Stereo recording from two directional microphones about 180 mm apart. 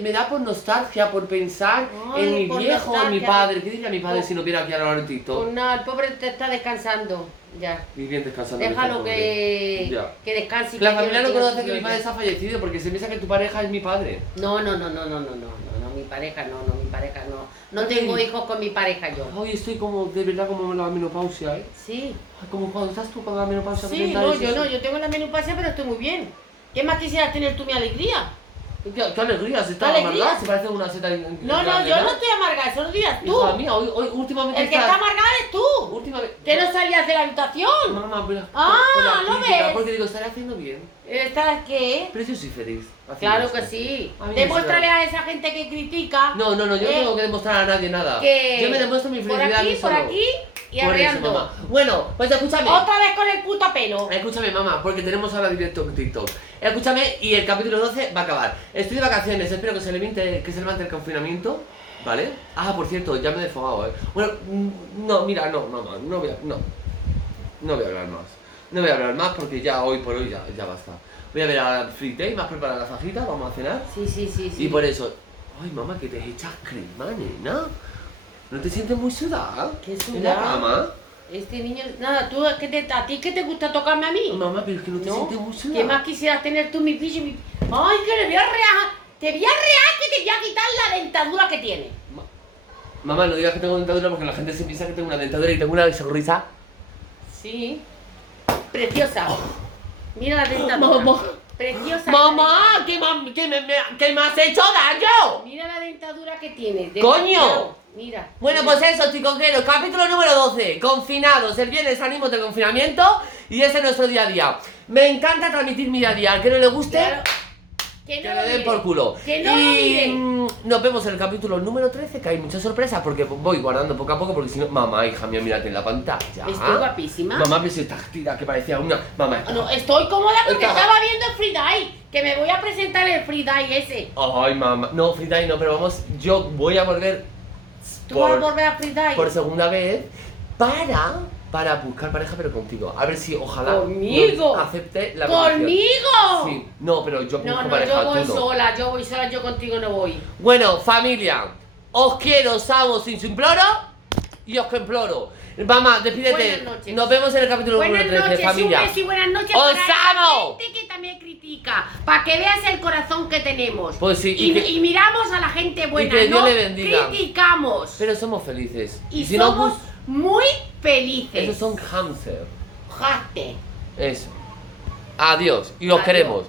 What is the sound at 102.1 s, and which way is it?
A woman's voice, 30° left (ahead or behind).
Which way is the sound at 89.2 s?
10° right (ahead or behind).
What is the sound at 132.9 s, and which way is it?
A woman's voice, 5° right (ahead or behind).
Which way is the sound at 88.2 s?
5° right (ahead or behind).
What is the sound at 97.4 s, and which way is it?
A woman's voice, 5° right (ahead or behind).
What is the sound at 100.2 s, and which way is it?
A woman's voice, centre (ahead or behind).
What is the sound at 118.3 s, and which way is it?
Speech, 15° right (ahead or behind).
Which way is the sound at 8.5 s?
5° right (ahead or behind).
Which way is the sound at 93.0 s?
10° right (ahead or behind).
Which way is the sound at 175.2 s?
5° right (ahead or behind).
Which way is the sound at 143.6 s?
5° right (ahead or behind).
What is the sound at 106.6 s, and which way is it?
A woman's voice, 10° right (ahead or behind).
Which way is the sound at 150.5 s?
10° right (ahead or behind).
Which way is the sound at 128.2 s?
10° right (ahead or behind).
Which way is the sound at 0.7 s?
10° right (ahead or behind).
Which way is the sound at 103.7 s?
10° right (ahead or behind).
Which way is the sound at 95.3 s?
5° right (ahead or behind).